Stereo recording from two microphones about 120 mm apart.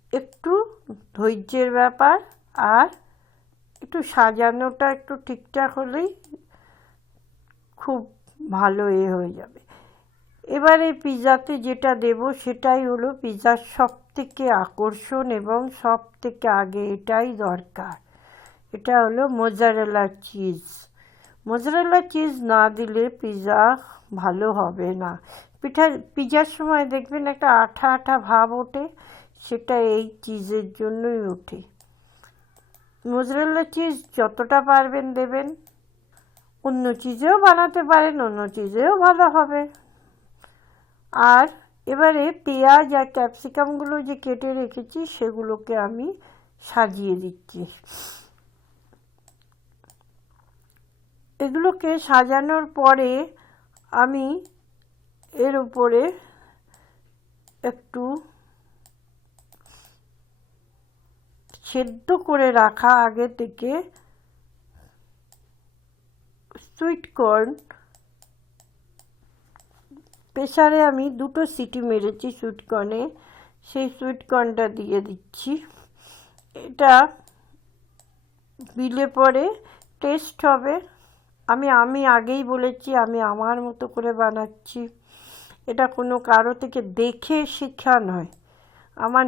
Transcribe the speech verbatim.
একটু ধৈর্যের ব্যাপার, আর একটু সাজানোটা একটু ঠিকঠাক হলেই খুব ভালো এ হয়ে যাবে। এবারে পিৎজাতে যেটা দেব সেটাই হলো পিৎজার সব থেকে আকর্ষণ এবং সব থেকে আগে এটাই দরকার, এটা হলো মোজারেলা চিজ। মোজারেলা চিজ না দিলে পিৎজা ভালো হবে না। পিঠা পিৎজার সময় দেখবেন একটা আঠা আঠা ভাব ওঠে, সেটা এই চিজের জন্যই ওঠে। মোজারেলা চিজ যতটা পারবেন দেবেন। অন্য চিজেও বানাতে পারেন, অন্য চিজেও ভালো হবে। আর এবারে পেঁয়াজ আর ক্যাপসিকামগুলো যে কেটে রেখেছি সেগুলোকে আমি সাজিয়ে দিচ্ছি। এগুলোকে সাজানোর পরে আমি এর উপরে একটু সেদ্ধ করে রাখা আগে থেকে সুইট কর্ন, প্রেসারে আমি দুটো সিটি মেরেছি সুইট কর্নে, সেই সুইট কর্নটা দিয়ে দিচ্ছি। এটা দিলে পরে টেস্ট হবে। আমি আমি আগেই বলেছি আমি আমার মতো করে বানাচ্ছি, এটা কোনো কারো থেকে দেখে শেখা নয়, আমার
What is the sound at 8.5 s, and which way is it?
A woman's voice, 20° right (ahead or behind).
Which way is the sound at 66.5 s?
15° right (ahead or behind).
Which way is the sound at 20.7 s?
25° right (ahead or behind).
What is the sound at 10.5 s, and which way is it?
A woman's voice, 20° right (ahead or behind).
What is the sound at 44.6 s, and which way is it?
A woman's voice, 20° right (ahead or behind).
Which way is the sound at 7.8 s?
15° right (ahead or behind).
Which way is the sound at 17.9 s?
25° right (ahead or behind).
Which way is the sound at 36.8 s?
25° right (ahead or behind).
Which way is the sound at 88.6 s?
20° right (ahead or behind).